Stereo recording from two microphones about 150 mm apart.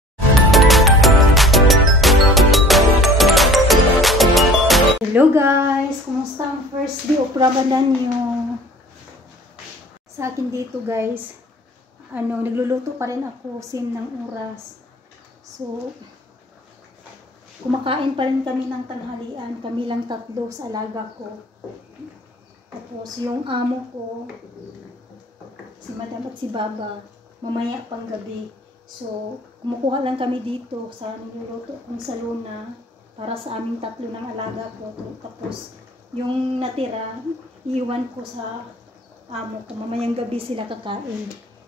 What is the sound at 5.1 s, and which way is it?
A woman's voice, 15° right (ahead or behind).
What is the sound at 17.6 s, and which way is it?
A woman's voice, 35° right (ahead or behind).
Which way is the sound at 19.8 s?
30° right (ahead or behind).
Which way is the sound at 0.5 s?
Centre (ahead or behind).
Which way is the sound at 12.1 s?
10° right (ahead or behind).